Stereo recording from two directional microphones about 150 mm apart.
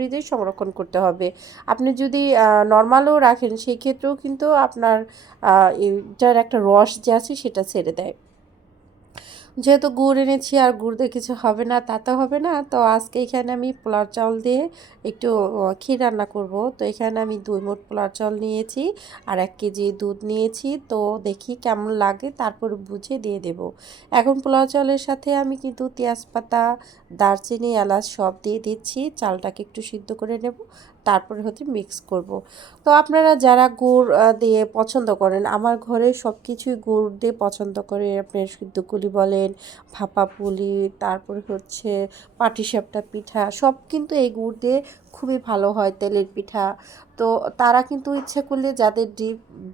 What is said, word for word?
দিয়ে সংরক্ষণ করতে হবে। আপনি যদি নর্মালও রাখেন সেই ক্ষেত্রেও কিন্তু আপনার এটার একটা রস যে আছে সেটা ছেড়ে দেয়। যেহেতু গুড় এনেছি আর গুড় দিয়ে কিছু হবে না তাতে হবে না, তো আজকে এখানে আমি পোলার চাউল দিয়ে একটু ক্ষীর রান্না করব। তো এখানে আমি দুই মুঠ পোলার চাউল নিয়েছি আর এক কেজি দুধ নিয়েছি। তো দেখি কেমন লাগে তারপর বুঝে দিয়ে দেব। এখন পোলার চাউলের সাথে আমি কিন্তু তেজপাতা, দারচিনি, এলাচ সব দিয়ে দিচ্ছি। চালটাকে একটু সিদ্ধ করে নেব, তারপরে হচ্ছে মিক্স করব। তো আপনারা যারা গুড় দিয়ে পছন্দ করেন, আমার ঘরে সব কিছুই গুড় দিয়ে পছন্দ করে। আপনার সিদ্ধ কুলি বলেন, ভাপা পুলি, তারপরে হচ্ছে পাটিসাপটা পিঠা, সব কিন্তু এই গুড় দিয়ে খুবই ভালো হয়। তেলের পিঠা, তো তারা কিন্তু ইচ্ছে করলে যাদের ডিপ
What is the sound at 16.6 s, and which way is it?
A woman's voice, 25° right (ahead or behind).